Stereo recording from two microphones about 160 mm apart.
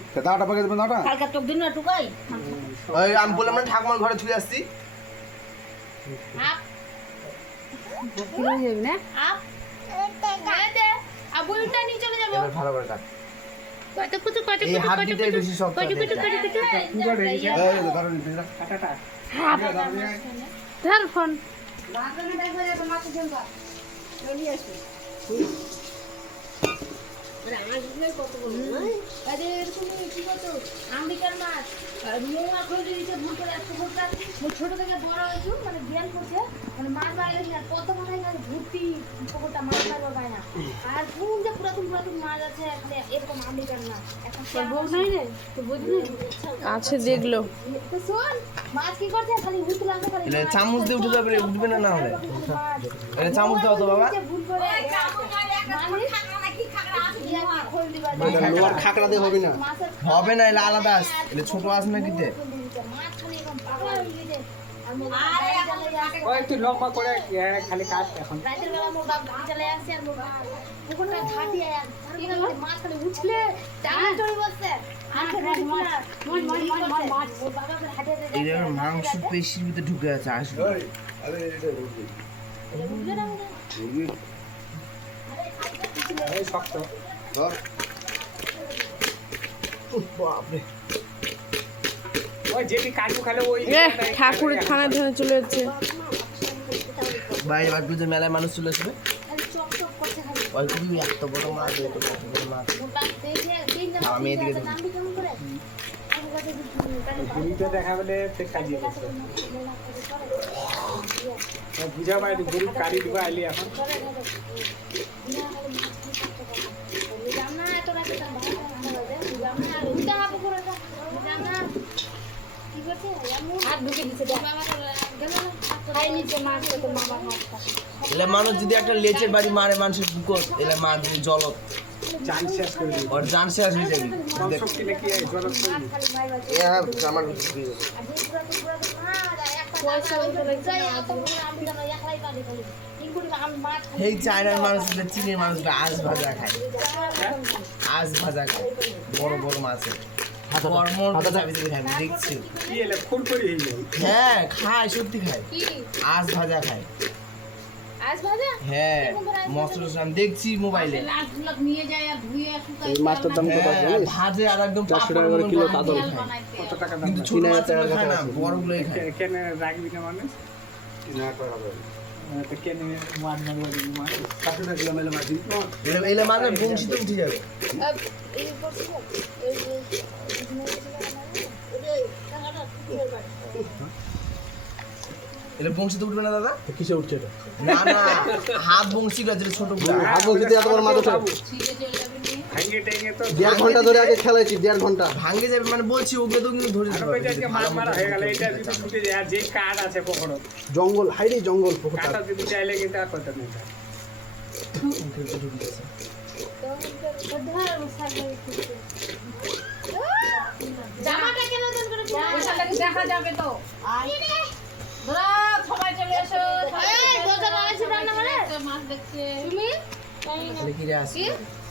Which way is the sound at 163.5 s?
45° left (ahead or behind).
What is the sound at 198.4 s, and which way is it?
Speech, 5° right (ahead or behind).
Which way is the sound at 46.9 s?
Centre (ahead or behind).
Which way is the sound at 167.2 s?
40° left (ahead or behind).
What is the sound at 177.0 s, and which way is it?
Speech, 20° left (ahead or behind).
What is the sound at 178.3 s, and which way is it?
Speech, 10° right (ahead or behind).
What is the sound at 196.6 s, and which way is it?
Speech, centre (ahead or behind).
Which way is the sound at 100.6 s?
10° left (ahead or behind).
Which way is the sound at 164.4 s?
50° left (ahead or behind).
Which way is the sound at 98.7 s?
5° left (ahead or behind).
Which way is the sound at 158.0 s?
70° left (ahead or behind).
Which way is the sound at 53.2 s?
50° left (ahead or behind).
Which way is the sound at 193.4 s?
25° left (ahead or behind).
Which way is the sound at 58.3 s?
55° left (ahead or behind).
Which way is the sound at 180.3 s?
Centre (ahead or behind).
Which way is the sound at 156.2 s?
20° left (ahead or behind).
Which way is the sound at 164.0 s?
30° left (ahead or behind).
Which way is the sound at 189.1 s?
5° left (ahead or behind).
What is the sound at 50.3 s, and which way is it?
A man's voice, 50° left (ahead or behind).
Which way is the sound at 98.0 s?
30° left (ahead or behind).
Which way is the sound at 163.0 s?
30° left (ahead or behind).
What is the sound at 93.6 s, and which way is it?
Speech, 10° left (ahead or behind).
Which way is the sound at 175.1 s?
10° right (ahead or behind).